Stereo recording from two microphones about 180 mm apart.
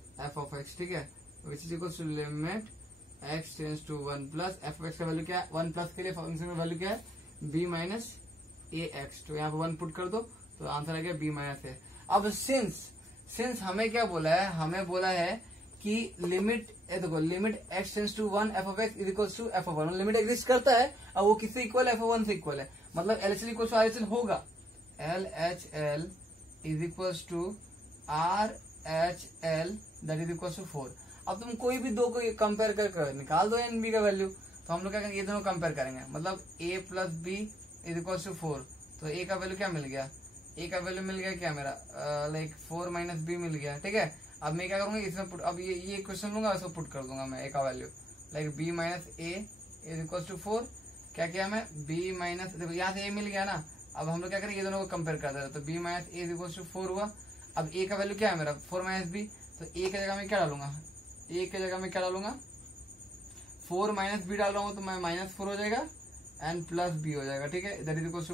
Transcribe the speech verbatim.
F of x, ठीक है, which is equal to limit x tense to one plus F of x का value क्या है, one plus के लिए फंक्शन का वैल्यू क्या है, बी माइनस ए एक्स, तो यहाँ पे वन पुट कर दो तो आंसर आ गया बी माइनस ए। अब सिंस सिंस हमें क्या बोला है, हमें बोला है कि लिमिट देखो limit x tense to one F of x is equal to F of one, limit exist करता है और वो किससे इक्वल है, एफ ऑफ वन से इक्वल है, मतलब L H L equal to R H L होगा, L H L is equal to R H L that is equal to four. अब तुम कोई भी दो को कंपेयर कर, कर निकाल दो एन बी का वैल्यू, तो हम लोग क्या करेंगे, ये दोनों कंपेयर करेंगे, मतलब ए plus B is equal to four, तो ए का वैल्यू क्या मिल गया, ए का वैल्यू मिल गया क्या मेरा लाइक फोर माइनस बी मिल गया, ठीक है। अब मैं क्या करूंगा इसमें पुट, अब ये ये क्वेश्चन लूंगा इसको पुट कर दूंगा मैं, ए का value like B minus A is equal to four, क्या किया मैं बी माइनस, देखो यहाँ से ए मिल गया ना, अब हम लोग क्या करें ये दोनों को कंपेयर कर दे, तो B minus A is equal to four हुआ। अब ए का वैल्यू क्या है मेरा फोर माइनस बी, तो ए की जगह में क्या डालूंगा, ए की जगह में क्या डालूंगा, फोर माइनस बी डाल रहा हूँ तो मैं माइनस फोर हो जाएगा एंड प्लस बी हो जाएगा, ठीक है, दैट इज इक्वल टू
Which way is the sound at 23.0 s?
10° right (ahead or behind).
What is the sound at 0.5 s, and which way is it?
A man's voice, 15° right (ahead or behind).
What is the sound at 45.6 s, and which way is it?
Speech, centre (ahead or behind).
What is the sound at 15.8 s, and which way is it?
Speech, 15° right (ahead or behind).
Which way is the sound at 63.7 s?
Centre (ahead or behind).